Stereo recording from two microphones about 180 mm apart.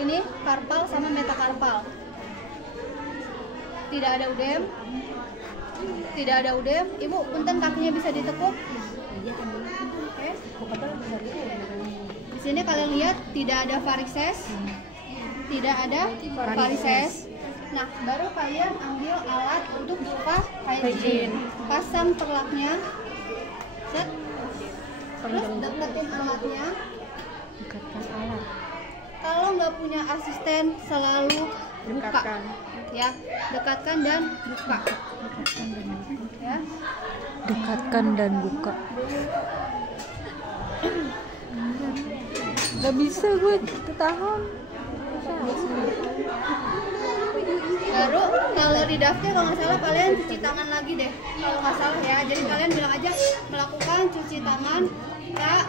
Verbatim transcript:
Ini karpal sama metakarpal. Tidak ada udem. Tidak ada udem. Ibu, punten kakinya bisa ditekuk. Oke. Di sini kalian lihat tidak ada varises. Tidak ada varises. Nah, baru kalian ambil alat untuk buka hygiene. Pasang perlaknya. Set. Terus deketin alatnya. Dekatkan alat. Kalau nggak punya asisten, selalu buka. Dekatkan. Ya, dekatkan dan buka. Dekatkan dan buka. Ya. Dekatkan dan buka. Gak bisa gue ketahan. Baru kalau di daftar kalau nggak salah kalian cuci tangan lagi deh. Kalau nggak salah ya. Jadi kalian bilang aja melakukan cuci tangan. Kak,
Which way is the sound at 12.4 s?
40° left (ahead or behind).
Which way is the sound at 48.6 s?
50° left (ahead or behind).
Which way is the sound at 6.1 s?
55° left (ahead or behind).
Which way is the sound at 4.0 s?
50° left (ahead or behind).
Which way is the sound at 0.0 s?
55° left (ahead or behind).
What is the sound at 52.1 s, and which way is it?
A woman's voice, 40° left (ahead or behind).